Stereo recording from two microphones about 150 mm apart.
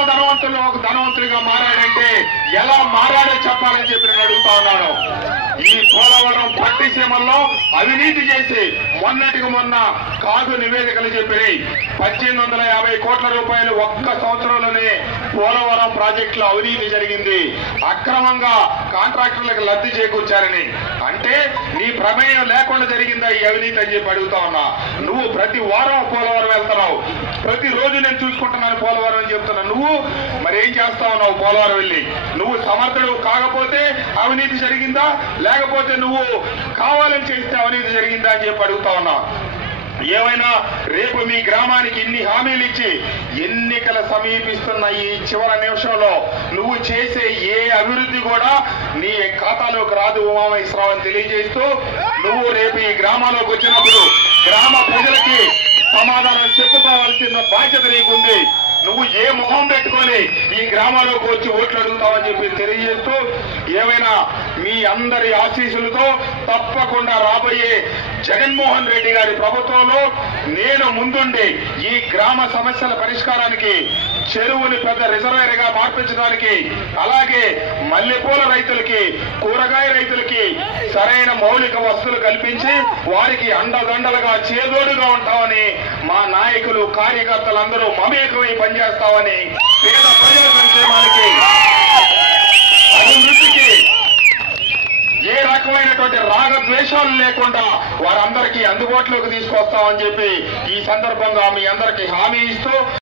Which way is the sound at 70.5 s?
45° right (ahead or behind).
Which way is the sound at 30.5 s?
50° right (ahead or behind).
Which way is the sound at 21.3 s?
50° right (ahead or behind).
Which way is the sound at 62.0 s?
50° right (ahead or behind).